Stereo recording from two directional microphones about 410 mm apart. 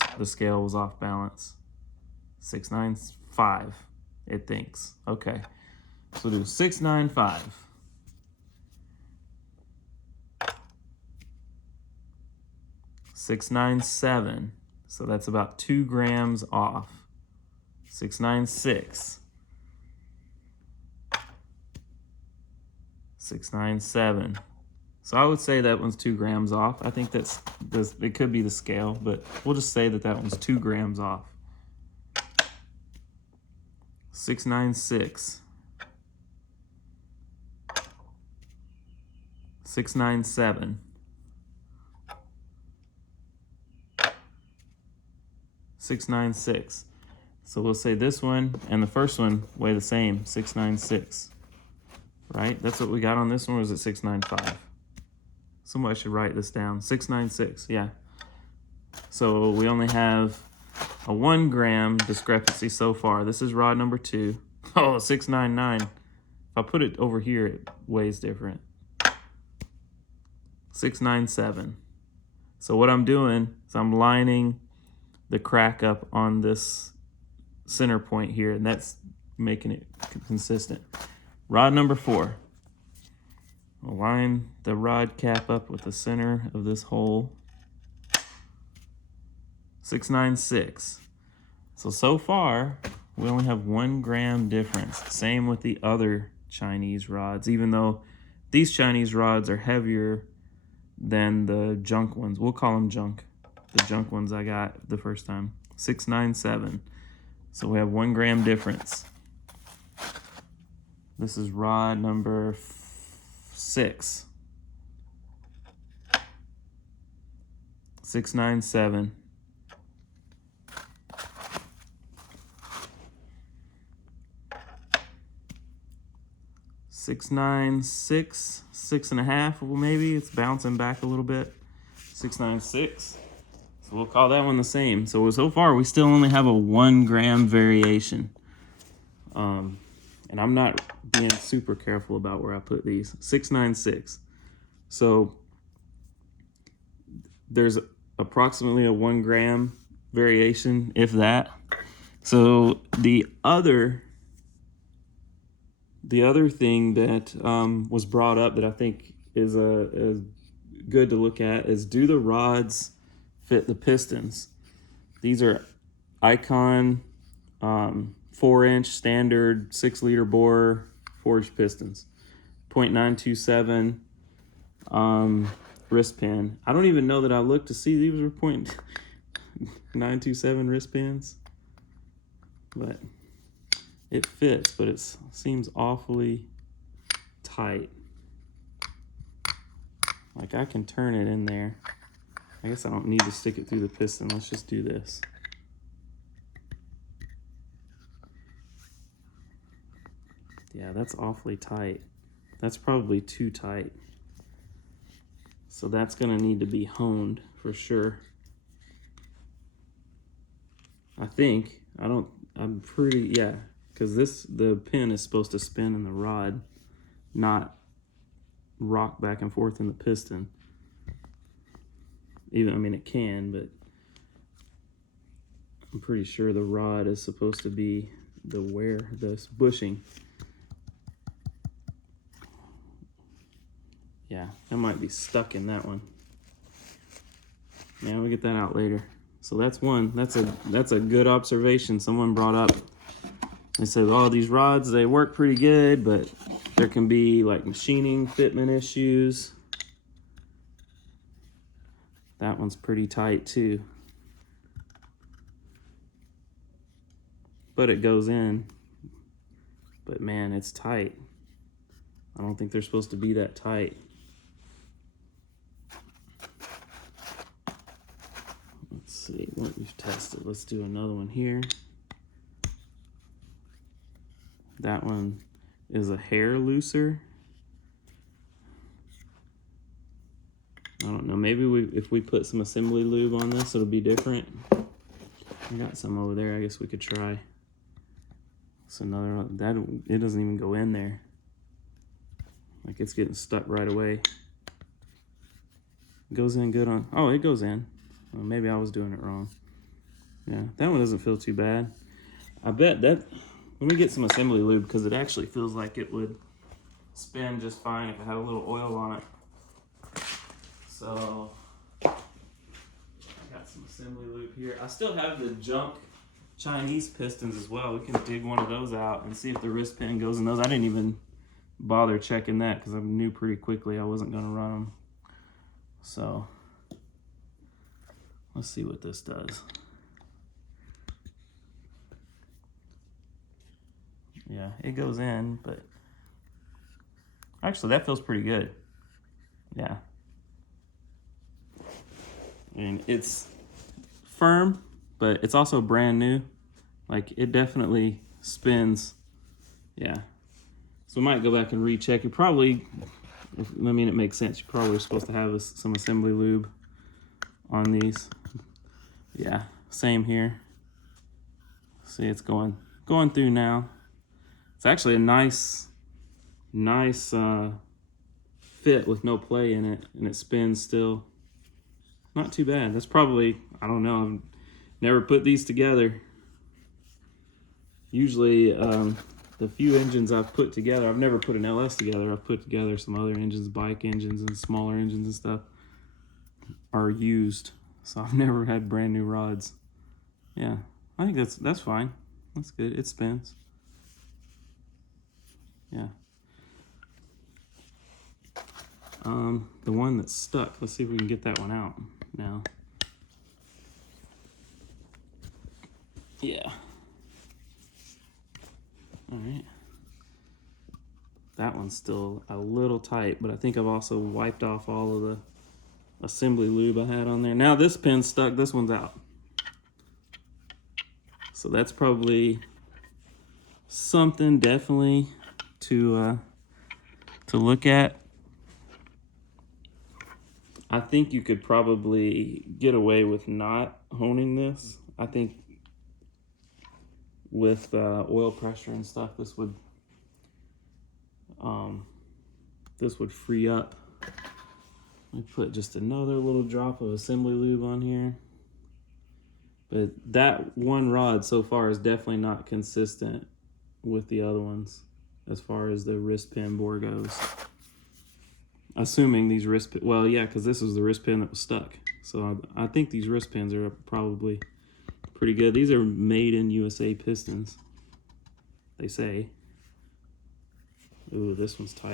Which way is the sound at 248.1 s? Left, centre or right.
Centre.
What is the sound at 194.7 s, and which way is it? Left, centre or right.
Speech, left.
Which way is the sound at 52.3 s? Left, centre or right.
Centre.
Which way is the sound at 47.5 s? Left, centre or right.
Centre.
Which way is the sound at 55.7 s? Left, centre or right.
Centre.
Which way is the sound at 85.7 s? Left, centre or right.
Centre.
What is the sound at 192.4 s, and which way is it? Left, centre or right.
Speech, centre.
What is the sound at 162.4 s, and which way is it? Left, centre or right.
Speech, centre.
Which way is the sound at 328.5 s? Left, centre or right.
Centre.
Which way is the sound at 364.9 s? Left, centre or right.
Centre.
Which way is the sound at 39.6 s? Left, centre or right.
Centre.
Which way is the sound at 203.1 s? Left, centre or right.
Centre.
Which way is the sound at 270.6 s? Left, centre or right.
Left.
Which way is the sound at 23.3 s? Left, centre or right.
Centre.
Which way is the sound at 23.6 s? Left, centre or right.
Centre.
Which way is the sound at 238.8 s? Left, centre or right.
Centre.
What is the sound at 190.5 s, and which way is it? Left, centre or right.
Speech, centre.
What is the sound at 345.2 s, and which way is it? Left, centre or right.
Speech, centre.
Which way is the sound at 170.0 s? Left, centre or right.
Left.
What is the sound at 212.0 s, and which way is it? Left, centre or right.
Speech, left.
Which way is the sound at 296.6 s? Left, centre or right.
Centre.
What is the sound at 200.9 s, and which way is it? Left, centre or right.
Speech, left.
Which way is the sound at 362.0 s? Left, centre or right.
Centre.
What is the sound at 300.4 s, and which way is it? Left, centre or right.
Speech, centre.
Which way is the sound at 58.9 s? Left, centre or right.
Centre.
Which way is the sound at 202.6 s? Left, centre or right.
Left.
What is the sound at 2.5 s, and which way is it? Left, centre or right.
Speech, centre.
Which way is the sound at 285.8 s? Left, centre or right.
Centre.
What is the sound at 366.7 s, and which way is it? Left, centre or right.
Speech, centre.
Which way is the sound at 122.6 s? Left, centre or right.
Centre.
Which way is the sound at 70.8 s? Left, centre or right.
Centre.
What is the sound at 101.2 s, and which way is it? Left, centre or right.
Speech, centre.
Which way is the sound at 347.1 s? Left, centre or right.
Centre.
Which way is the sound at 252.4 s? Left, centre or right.
Centre.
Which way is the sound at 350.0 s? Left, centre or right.
Centre.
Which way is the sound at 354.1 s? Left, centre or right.
Centre.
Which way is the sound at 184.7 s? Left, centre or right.
Left.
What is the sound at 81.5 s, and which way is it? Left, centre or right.
Speech, centre.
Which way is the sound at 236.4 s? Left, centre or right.
Left.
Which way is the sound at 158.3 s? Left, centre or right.
Left.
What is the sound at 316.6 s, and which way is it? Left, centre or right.
Speech, centre.